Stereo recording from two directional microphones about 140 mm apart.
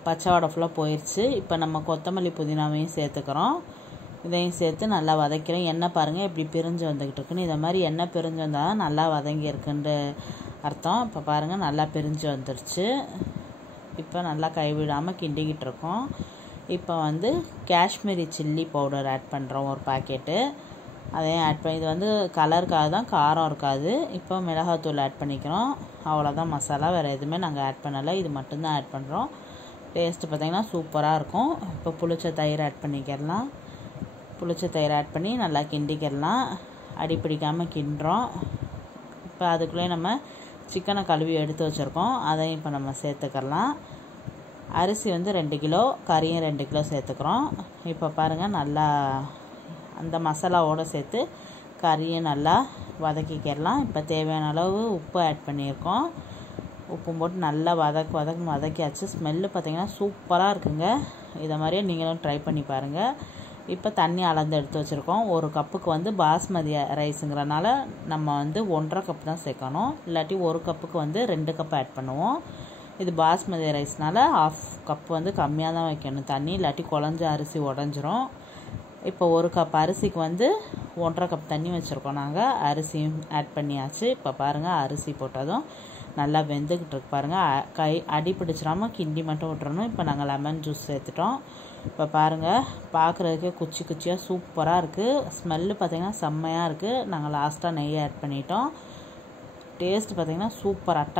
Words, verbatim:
பச்சை வாடை ஃபுல்லாக போயிடுச்சு. இப்போ நம்ம கொத்தமல்லி புதினாவையும் சேர்த்துக்கிறோம். இதையும் சேர்த்து நல்லா வதக்கிறோம். எண்ணெய் பாருங்கள் எப்படி பிரிஞ்சு வந்துக்கிட்டு இருக்குன்னு. இதை மாதிரி எண்ணெய் பிரிஞ்சு வந்தால் தான் நல்லா வதங்கி இருக்குன்னு அர்த்தம். இப்போ பாருங்கள் நல்லா பிரிஞ்சு வந்துடுச்சு. இப்போ நல்லா கைவிடாமல் கிண்டிக்கிட்டு இருக்கோம். இப்போ வந்து காஷ்மீரி சில்லி பவுடர் ஆட் பண்ணுறோம் ஒரு பாக்கெட்டு. அதையும் ஆட் பண்ணி, இது வந்து கலருக்காக தான், காரம் இருக்காது. இப்போ மிளகாத்தூள் ஆட் பண்ணிக்கிறோம். அவ்வளோதான் மசாலா, வேறு எதுவுமே நாங்கள் ஆட் பண்ணலை, இது மட்டும்தான் ஆட் பண்ணுறோம். டேஸ்ட்டு பார்த்திங்கன்னா சூப்பராக இருக்கும். இப்போ புளிச்ச தயிர் ஆட் பண்ணிக்கிறலாம். புளிச்ச தயிர் ஆட் பண்ணி நல்லா கிண்டிக்கிறலாம். அடி பிடிக்காமல் கிண்டுறோம். இப்போ அதுக்குள்ளே நம்ம சிக்கனை கழுவி எடுத்து வச்சுருக்கோம், அதையும் இப்போ நம்ம சேர்த்துக்கலாம். அரிசி வந்து ரெண்டு கிலோ, கறியும் ரெண்டு கிலோ சேர்த்துக்கிறோம். இப்போ பாருங்கள் நல்லா அந்த மசாலாவோடு சேர்த்து கறியும் நல்லா வதக்கிக்கிறலாம். இப்போ தேவையான அளவு உப்பு ஆட் பண்ணியிருக்கோம். உப்பும் போட்டு நல்லா வதக்கு வதக்கு வதக்கியாச்சு. ஸ்மெல்லு பார்த்திங்கன்னா சூப்பராக இருக்குங்க. இதை மாதிரியே நீங்களும் ட்ரை பண்ணி பாருங்கள். இப்போ தண்ணி அளந்து எடுத்து வச்சுருக்கோம். ஒரு கப்புக்கு வந்து பாஸ்மதி ரைஸுங்கிறனால நம்ம வந்து ஒன்றரை கப் தான் சேர்க்கணும். இல்லாட்டி ஒரு கப்புக்கு வந்து ரெண்டு கப் ஆட் பண்ணுவோம். இது பாஸ்மதி ரைஸ்னால் ஆஃப் கப் வந்து கம்மியாக தான் வைக்கணும் தண்ணி, இல்லாட்டி குழஞ்ச அரிசி உடஞ்சிரும். இப்போ ஒரு கப் அரிசிக்கு வந்து ஒன்றரை கப் தண்ணி வச்சுருக்கோம் நாங்கள். அரிசியும் ஆட் பண்ணியாச்சு. இப்போ பாருங்கள் அரிசி போட்டதும் நல்லா வெந்துக்கிட்டு இருக்கு பாருங்கள். கை அடி பிடிச்சிடாமல் கிண்டி மட்டும் விட்டுறணும். இப்போ நாங்கள் லெமன் ஜூஸ் சேர்த்துட்டோம். இப்போ பாருங்கள் பார்க்குறதுக்கே குச்சி குச்சியாக சூப்பராக இருக்குது. ஸ்மெல்லு பார்த்திங்கன்னா செம்மையாக இருக்குது. நாங்கள் லாஸ்ட்டாக நெய் ஆட் பண்ணிட்டோம். டேஸ்ட் பார்த்திங்கன்னா சூப்பராக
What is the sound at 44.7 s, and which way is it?
A woman's voice, 15° left (ahead or behind).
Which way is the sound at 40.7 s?
15° left (ahead or behind).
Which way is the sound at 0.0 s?
15° left (ahead or behind).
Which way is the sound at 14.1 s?
15° left (ahead or behind).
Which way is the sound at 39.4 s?
15° left (ahead or behind).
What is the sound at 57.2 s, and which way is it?
A woman's voice, 15° left (ahead or behind).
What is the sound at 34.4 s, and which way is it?
Speech, 15° left (ahead or behind).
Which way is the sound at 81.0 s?
10° left (ahead or behind).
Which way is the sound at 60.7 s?
15° left (ahead or behind).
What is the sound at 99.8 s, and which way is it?
Speech, 15° left (ahead or behind).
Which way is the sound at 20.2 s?
15° left (ahead or behind).